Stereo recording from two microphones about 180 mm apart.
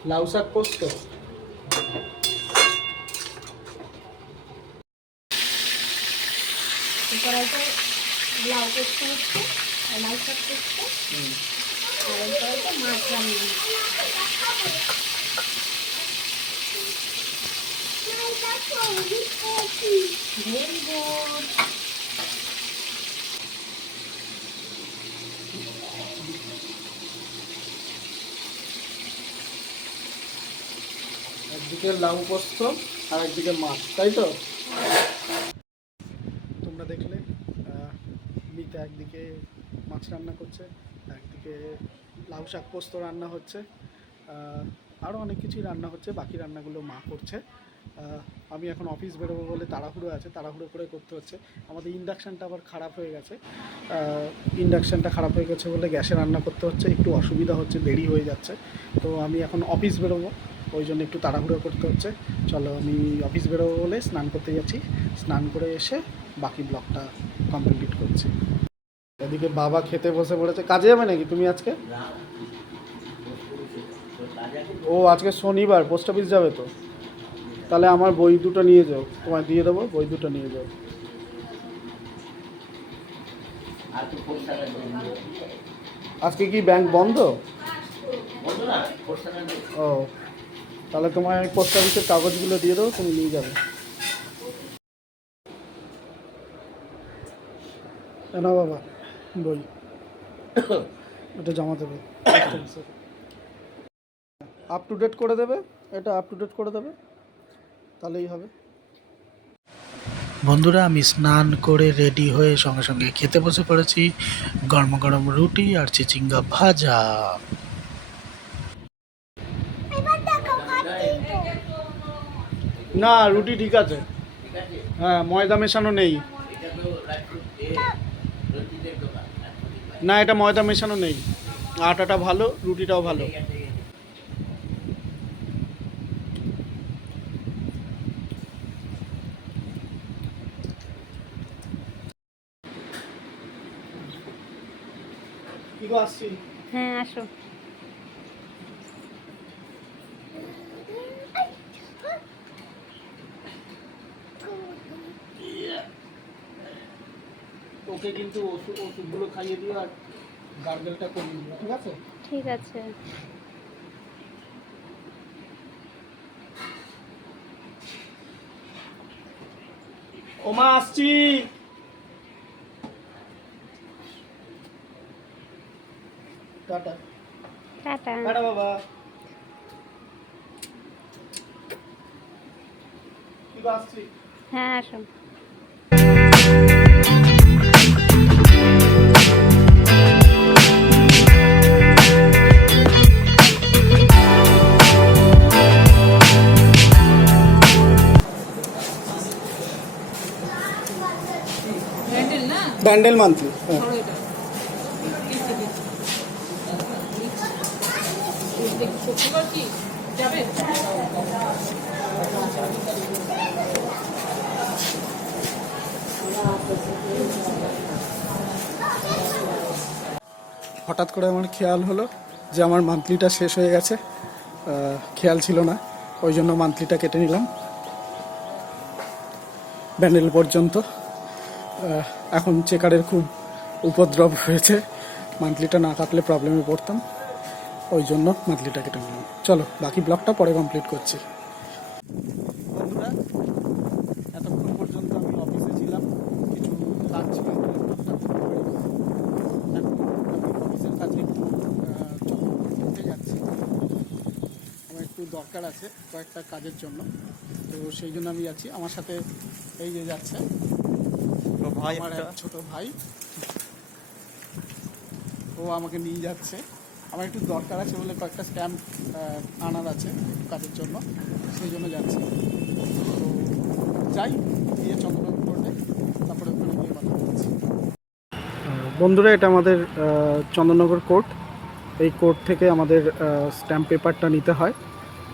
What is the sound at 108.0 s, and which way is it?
A man's voice, 20° right (ahead or behind).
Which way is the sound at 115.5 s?
45° right (ahead or behind).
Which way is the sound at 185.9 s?
Centre (ahead or behind).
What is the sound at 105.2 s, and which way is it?
Speech, 5° right (ahead or behind).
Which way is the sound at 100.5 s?
25° right (ahead or behind).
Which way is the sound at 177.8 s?
10° left (ahead or behind).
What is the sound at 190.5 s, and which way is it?
Music, centre (ahead or behind).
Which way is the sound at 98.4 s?
10° right (ahead or behind).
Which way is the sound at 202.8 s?
30° left (ahead or behind).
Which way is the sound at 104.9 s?
25° right (ahead or behind).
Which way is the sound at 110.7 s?
50° right (ahead or behind).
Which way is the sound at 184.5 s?
10° left (ahead or behind).